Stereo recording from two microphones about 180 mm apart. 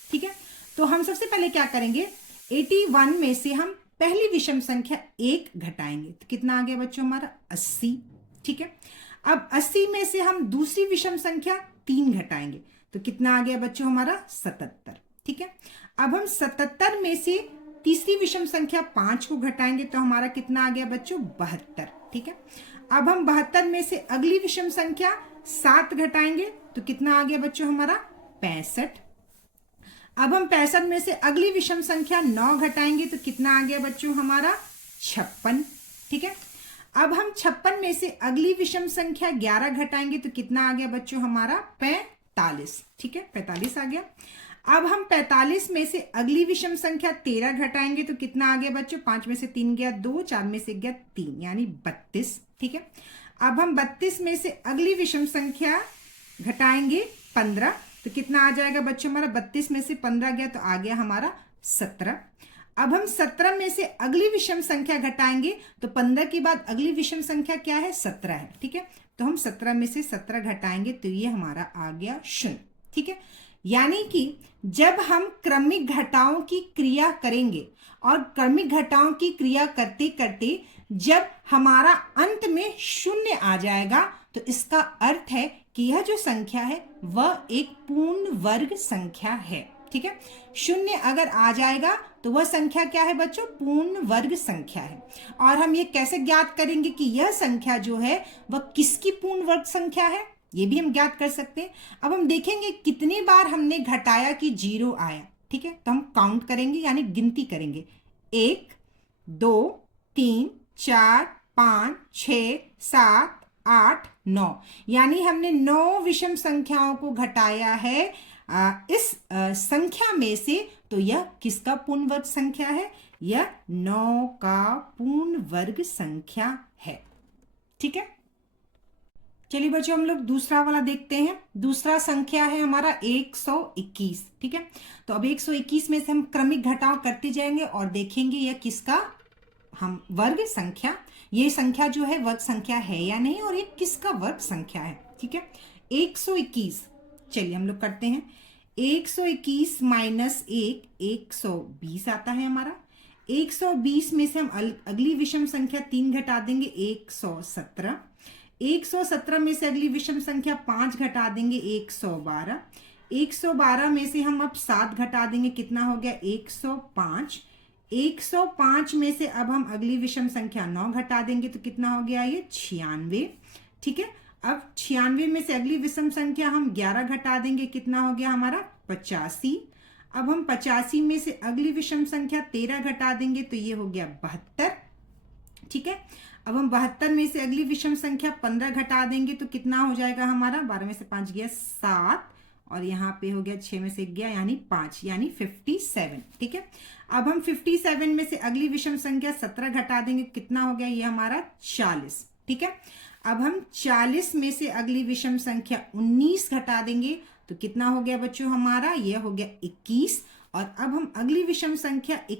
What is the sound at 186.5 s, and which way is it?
Speech, 45° right (ahead or behind).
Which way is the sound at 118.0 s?
40° right (ahead or behind).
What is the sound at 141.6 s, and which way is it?
A woman's voice, 35° right (ahead or behind).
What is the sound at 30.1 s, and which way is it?
A woman's voice, 45° right (ahead or behind).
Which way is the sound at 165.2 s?
45° right (ahead or behind).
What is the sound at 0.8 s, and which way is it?
A woman's voice, 40° right (ahead or behind).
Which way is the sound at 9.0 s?
45° right (ahead or behind).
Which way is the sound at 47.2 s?
45° right (ahead or behind).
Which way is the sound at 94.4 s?
40° right (ahead or behind).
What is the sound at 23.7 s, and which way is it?
A woman's voice, 45° right (ahead or behind).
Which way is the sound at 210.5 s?
45° right (ahead or behind).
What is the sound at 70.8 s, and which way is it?
Speech, 45° right (ahead or behind).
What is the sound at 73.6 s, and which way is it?
Speech, 40° right (ahead or behind).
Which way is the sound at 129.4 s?
35° right (ahead or behind).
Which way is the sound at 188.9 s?
45° right (ahead or behind).